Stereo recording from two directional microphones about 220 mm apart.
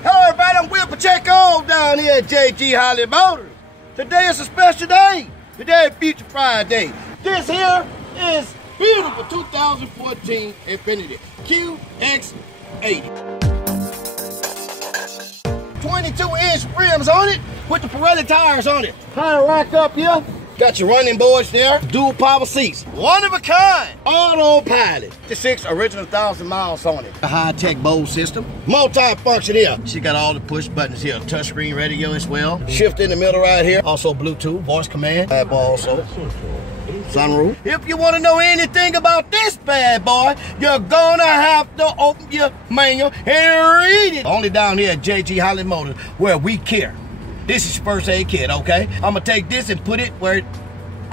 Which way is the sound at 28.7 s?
35° right (ahead or behind).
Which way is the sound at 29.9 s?
5° left (ahead or behind).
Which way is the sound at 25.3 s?
5° left (ahead or behind).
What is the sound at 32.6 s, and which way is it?
Speech, 50° left (ahead or behind).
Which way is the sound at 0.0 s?
10° left (ahead or behind).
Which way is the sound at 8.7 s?
25° right (ahead or behind).